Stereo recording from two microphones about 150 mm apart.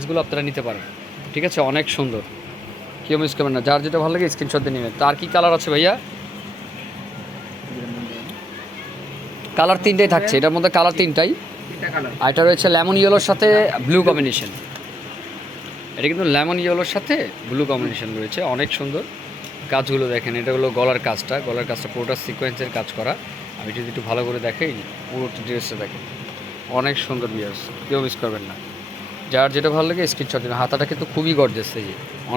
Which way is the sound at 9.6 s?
15° right (ahead or behind).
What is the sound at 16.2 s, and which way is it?
Speech, 5° right (ahead or behind).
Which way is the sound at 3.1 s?
Centre (ahead or behind).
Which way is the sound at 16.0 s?
5° right (ahead or behind).